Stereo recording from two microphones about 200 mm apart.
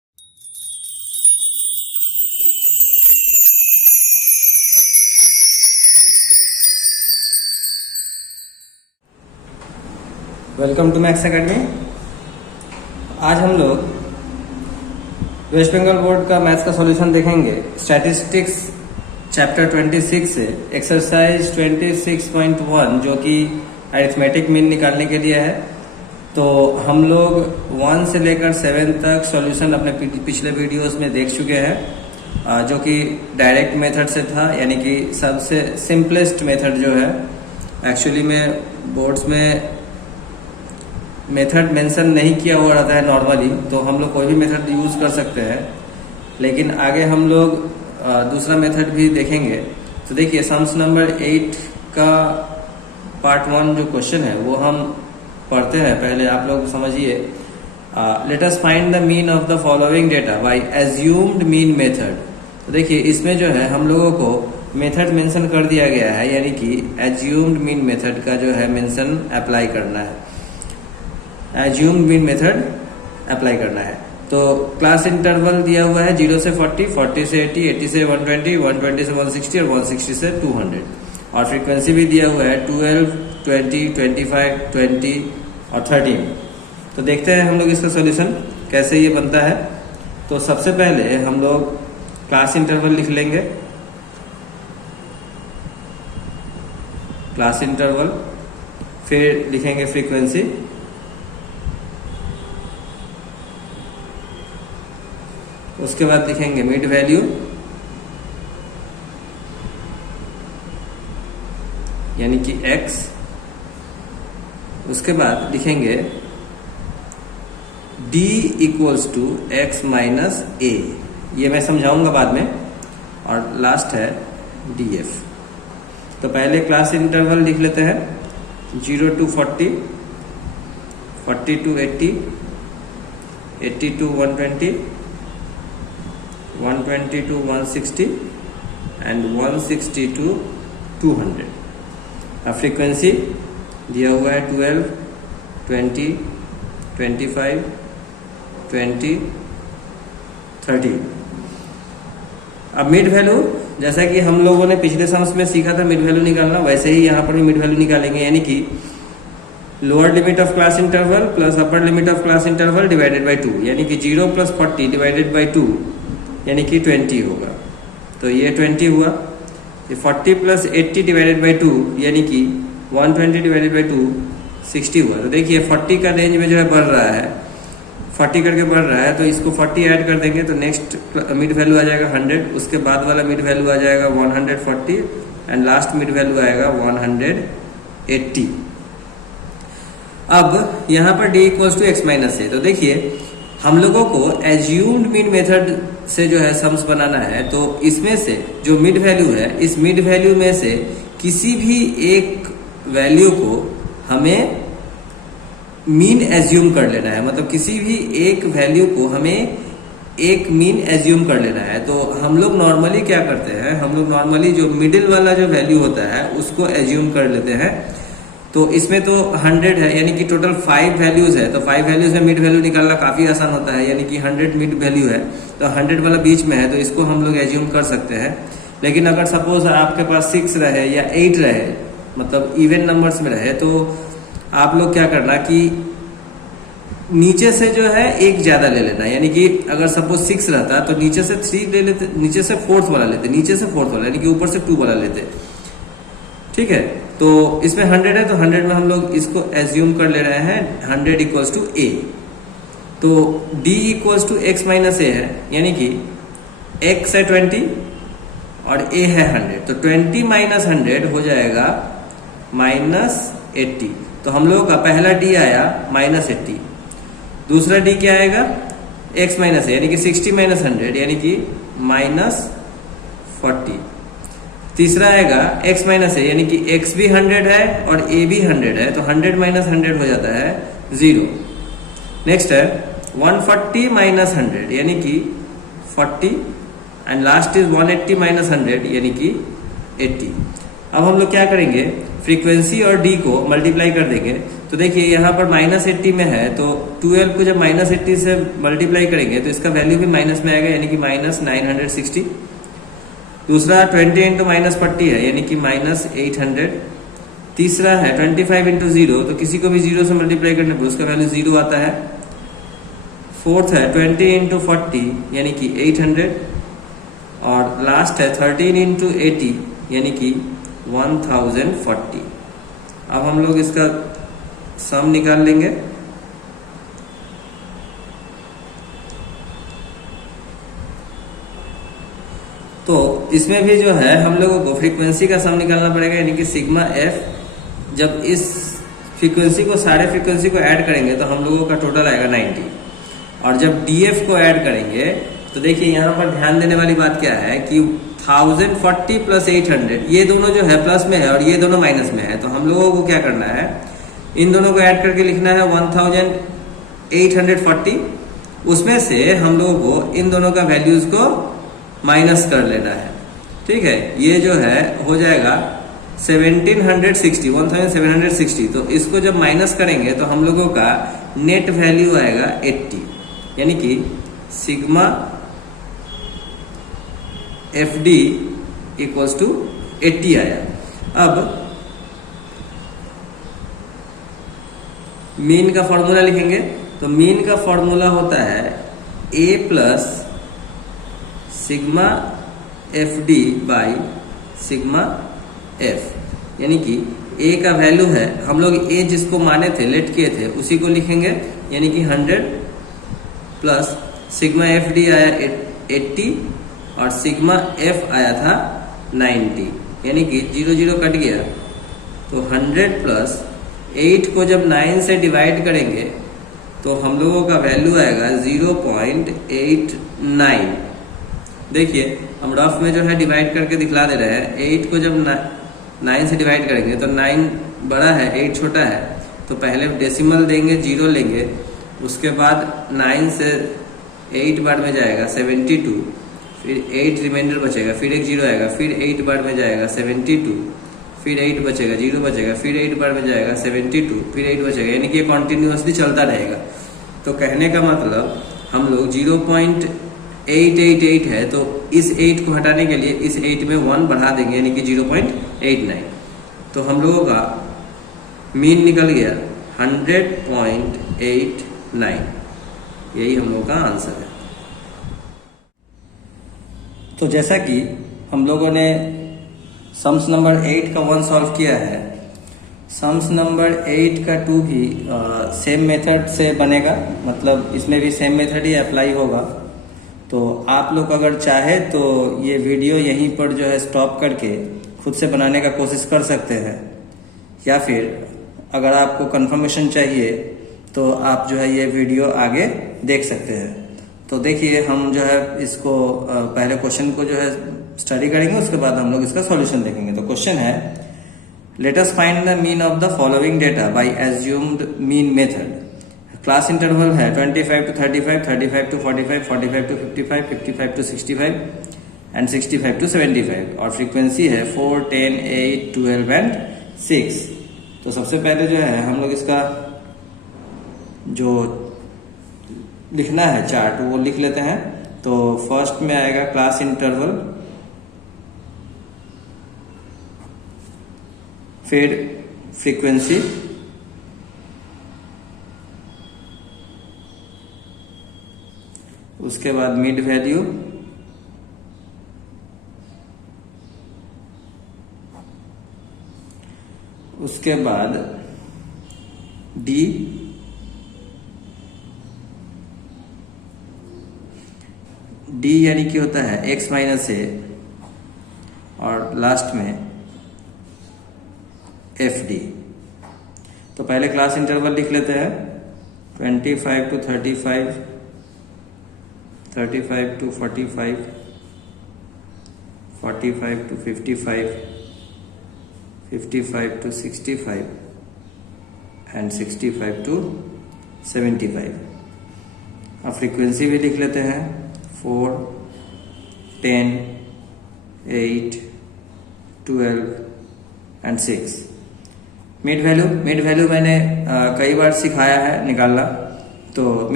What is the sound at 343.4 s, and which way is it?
A man's voice, 50° right (ahead or behind).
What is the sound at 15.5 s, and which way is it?
Speech, 40° right (ahead or behind).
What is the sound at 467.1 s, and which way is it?
A man's voice, 40° right (ahead or behind).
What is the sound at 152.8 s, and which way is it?
A man's voice, 50° right (ahead or behind).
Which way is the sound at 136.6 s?
45° right (ahead or behind).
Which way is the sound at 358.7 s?
55° right (ahead or behind).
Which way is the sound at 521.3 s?
40° right (ahead or behind).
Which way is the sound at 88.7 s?
45° right (ahead or behind).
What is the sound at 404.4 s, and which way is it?
A man's voice, 50° right (ahead or behind).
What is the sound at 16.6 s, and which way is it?
A man's voice, 20° right (ahead or behind).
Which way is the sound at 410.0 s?
50° right (ahead or behind).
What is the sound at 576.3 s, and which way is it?
Mantra, 45° right (ahead or behind).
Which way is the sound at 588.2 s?
45° right (ahead or behind).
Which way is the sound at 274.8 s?
50° right (ahead or behind).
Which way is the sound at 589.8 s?
45° right (ahead or behind).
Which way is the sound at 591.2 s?
45° right (ahead or behind).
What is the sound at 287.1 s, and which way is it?
A man's voice, 50° right (ahead or behind).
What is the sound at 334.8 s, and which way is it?
A man's voice, 45° right (ahead or behind).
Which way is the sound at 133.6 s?
45° right (ahead or behind).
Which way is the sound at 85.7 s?
40° right (ahead or behind).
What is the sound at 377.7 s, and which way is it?
A man's voice, 50° right (ahead or behind).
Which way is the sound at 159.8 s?
45° right (ahead or behind).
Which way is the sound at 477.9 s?
40° right (ahead or behind).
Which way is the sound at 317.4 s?
45° right (ahead or behind).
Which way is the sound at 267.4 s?
45° right (ahead or behind).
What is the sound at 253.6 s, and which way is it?
A man's voice, 50° right (ahead or behind).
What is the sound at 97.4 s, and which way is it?
A man's voice, 45° right (ahead or behind).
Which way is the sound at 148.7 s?
50° right (ahead or behind).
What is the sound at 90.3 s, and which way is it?
Speech, 35° right (ahead or behind).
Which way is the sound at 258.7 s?
50° right (ahead or behind).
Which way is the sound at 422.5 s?
55° right (ahead or behind).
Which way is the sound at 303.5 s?
45° right (ahead or behind).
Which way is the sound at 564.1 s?
40° right (ahead or behind).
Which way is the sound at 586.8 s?
45° right (ahead or behind).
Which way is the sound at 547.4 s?
35° right (ahead or behind).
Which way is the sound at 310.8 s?
50° right (ahead or behind).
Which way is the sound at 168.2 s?
45° right (ahead or behind).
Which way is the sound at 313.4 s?
45° right (ahead or behind).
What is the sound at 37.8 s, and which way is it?
A man's voice, 55° right (ahead or behind).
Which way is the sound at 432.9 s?
55° right (ahead or behind).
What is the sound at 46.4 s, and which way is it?
Speech, 45° right (ahead or behind).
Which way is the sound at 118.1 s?
45° right (ahead or behind).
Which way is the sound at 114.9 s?
45° right (ahead or behind).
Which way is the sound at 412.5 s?
50° right (ahead or behind).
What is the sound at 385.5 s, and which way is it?
A man's voice, 50° right (ahead or behind).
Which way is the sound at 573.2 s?
45° right (ahead or behind).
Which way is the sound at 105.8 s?
40° right (ahead or behind).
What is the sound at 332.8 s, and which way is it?
A man's voice, 45° right (ahead or behind).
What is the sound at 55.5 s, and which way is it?
A man's voice, 40° right (ahead or behind).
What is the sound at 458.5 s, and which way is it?
A man's voice, 55° right (ahead or behind).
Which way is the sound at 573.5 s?
45° right (ahead or behind).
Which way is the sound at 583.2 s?
40° right (ahead or behind).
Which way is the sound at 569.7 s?
45° right (ahead or behind).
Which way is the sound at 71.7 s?
40° right (ahead or behind).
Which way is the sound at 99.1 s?
40° right (ahead or behind).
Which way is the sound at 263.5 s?
45° right (ahead or behind).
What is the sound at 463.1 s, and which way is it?
A man's voice, 55° right (ahead or behind).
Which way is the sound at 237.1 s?
45° right (ahead or behind).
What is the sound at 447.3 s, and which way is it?
A man's voice, 60° right (ahead or behind).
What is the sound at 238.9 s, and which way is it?
A man's voice, 45° right (ahead or behind).